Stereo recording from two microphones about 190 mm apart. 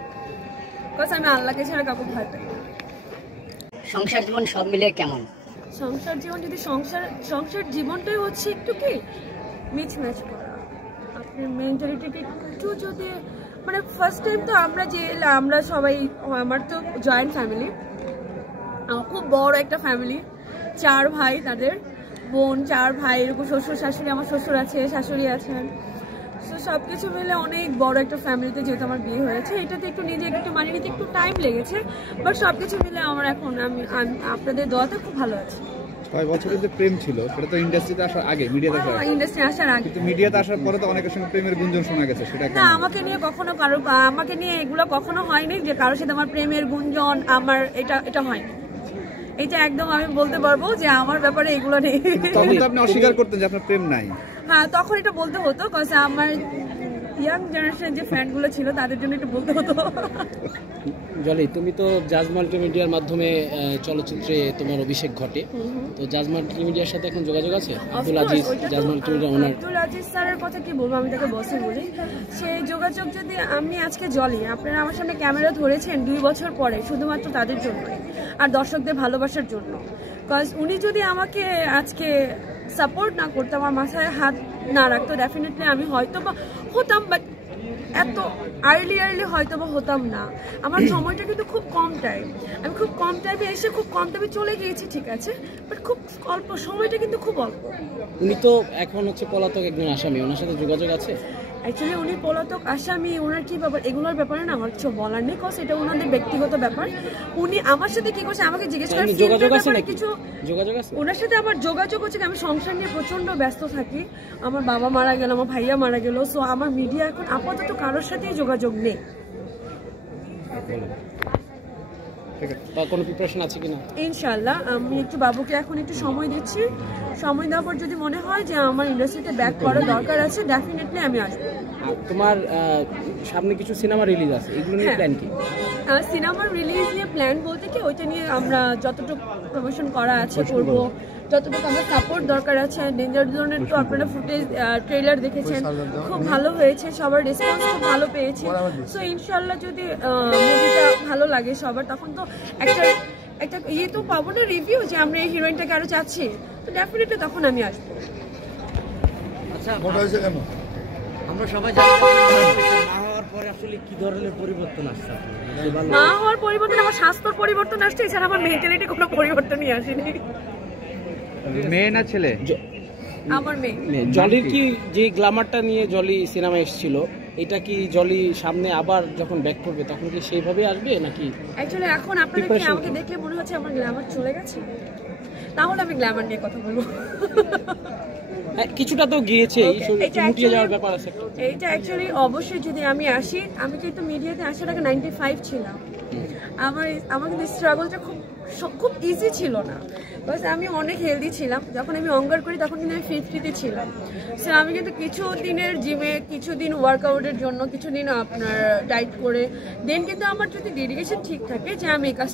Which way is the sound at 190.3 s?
35° right (ahead or behind).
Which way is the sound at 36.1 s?
40° left (ahead or behind).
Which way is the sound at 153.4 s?
15° right (ahead or behind).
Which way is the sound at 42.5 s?
15° right (ahead or behind).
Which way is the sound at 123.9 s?
15° right (ahead or behind).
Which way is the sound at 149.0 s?
10° right (ahead or behind).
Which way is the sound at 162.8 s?
50° right (ahead or behind).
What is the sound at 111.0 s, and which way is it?
Speech, 15° right (ahead or behind).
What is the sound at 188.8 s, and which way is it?
Speech, 30° right (ahead or behind).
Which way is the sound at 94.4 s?
15° right (ahead or behind).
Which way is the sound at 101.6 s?
15° right (ahead or behind).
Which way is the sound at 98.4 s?
50° right (ahead or behind).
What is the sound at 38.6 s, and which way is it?
A woman's voice, 15° right (ahead or behind).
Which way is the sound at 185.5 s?
5° right (ahead or behind).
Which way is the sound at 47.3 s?
10° right (ahead or behind).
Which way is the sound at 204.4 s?
5° right (ahead or behind).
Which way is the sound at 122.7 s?
35° right (ahead or behind).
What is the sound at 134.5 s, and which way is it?
A woman's voice, 15° right (ahead or behind).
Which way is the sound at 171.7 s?
55° left (ahead or behind).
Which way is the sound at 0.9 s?
15° right (ahead or behind).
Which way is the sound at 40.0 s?
40° left (ahead or behind).